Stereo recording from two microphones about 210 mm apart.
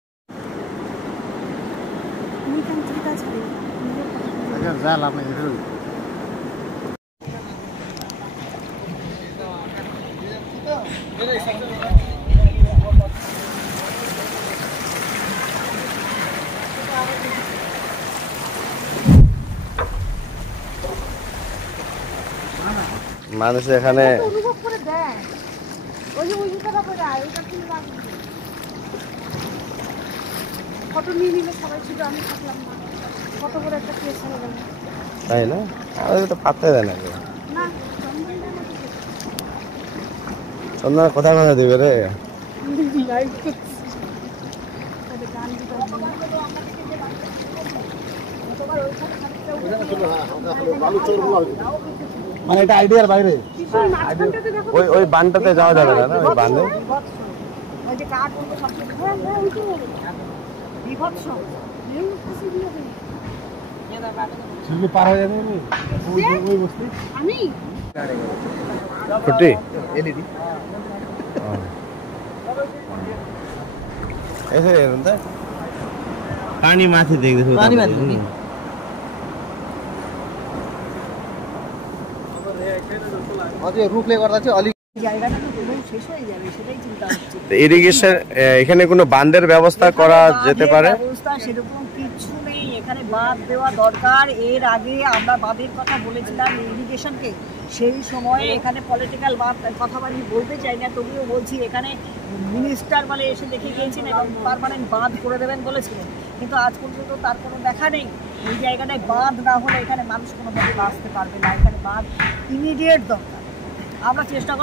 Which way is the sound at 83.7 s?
5° right (ahead or behind).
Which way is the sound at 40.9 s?
20° right (ahead or behind).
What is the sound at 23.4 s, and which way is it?
Speech, 10° right (ahead or behind).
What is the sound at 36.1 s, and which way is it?
Speech, 15° right (ahead or behind).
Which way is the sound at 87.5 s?
10° right (ahead or behind).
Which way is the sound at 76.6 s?
35° right (ahead or behind).